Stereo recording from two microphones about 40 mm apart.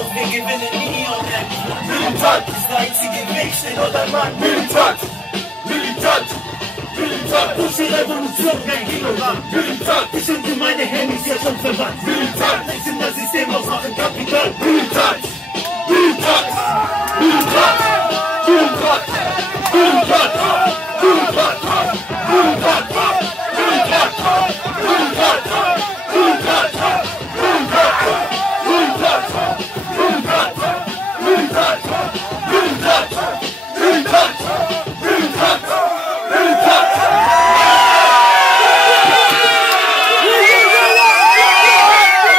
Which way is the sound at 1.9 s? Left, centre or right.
Centre.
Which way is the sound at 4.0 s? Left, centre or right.
Right.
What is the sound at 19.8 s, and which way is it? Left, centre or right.
Battle cry, centre.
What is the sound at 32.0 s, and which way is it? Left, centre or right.
Battle cry, centre.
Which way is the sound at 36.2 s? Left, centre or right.
Centre.